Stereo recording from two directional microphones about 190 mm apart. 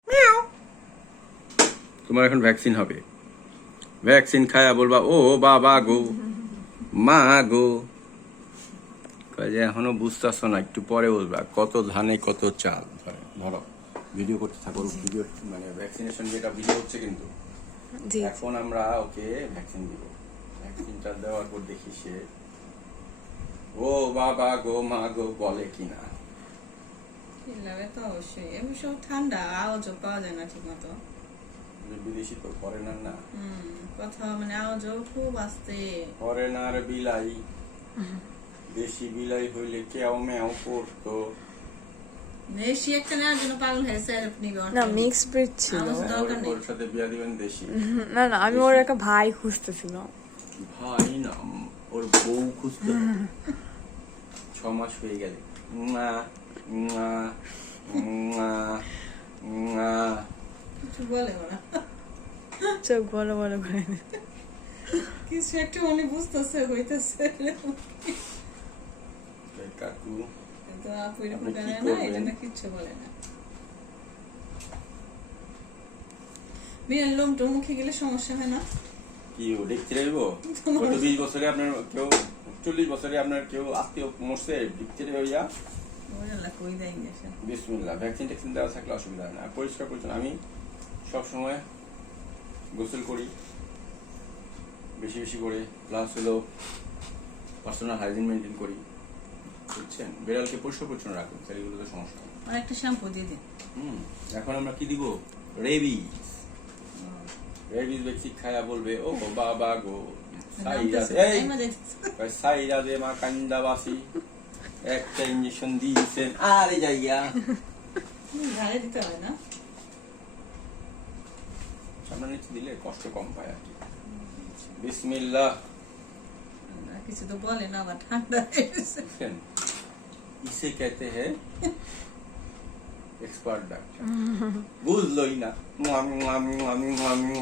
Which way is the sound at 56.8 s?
5° right (ahead or behind).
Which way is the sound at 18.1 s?
Centre (ahead or behind).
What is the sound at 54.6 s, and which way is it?
Speech, 5° right (ahead or behind).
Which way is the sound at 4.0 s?
10° right (ahead or behind).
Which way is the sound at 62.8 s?
10° right (ahead or behind).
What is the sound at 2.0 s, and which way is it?
A man's voice, 10° right (ahead or behind).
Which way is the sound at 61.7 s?
80° right.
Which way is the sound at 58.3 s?
5° right (ahead or behind).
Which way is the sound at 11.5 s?
20° right (ahead or behind).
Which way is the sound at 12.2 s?
60° right (ahead or behind).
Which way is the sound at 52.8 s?
5° right (ahead or behind).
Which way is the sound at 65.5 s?
80° right.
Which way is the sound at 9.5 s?
5° left (ahead or behind).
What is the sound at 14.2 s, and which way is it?
Speech, 30° right (ahead or behind).